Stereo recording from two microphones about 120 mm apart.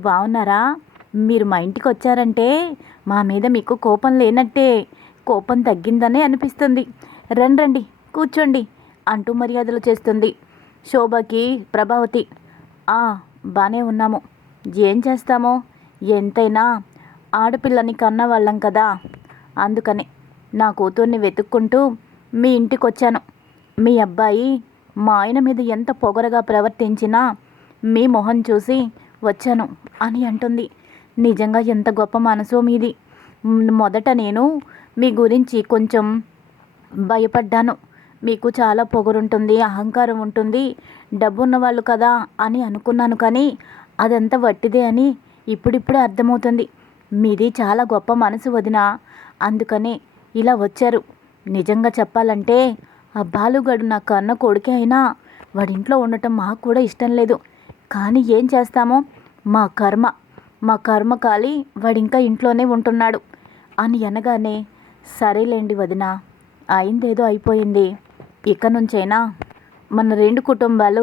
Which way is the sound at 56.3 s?
10° left (ahead or behind).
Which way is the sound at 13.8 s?
35° left (ahead or behind).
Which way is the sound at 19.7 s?
40° left (ahead or behind).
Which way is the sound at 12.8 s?
55° left (ahead or behind).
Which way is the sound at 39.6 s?
40° left (ahead or behind).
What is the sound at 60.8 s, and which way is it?
A woman's voice, 45° left (ahead or behind).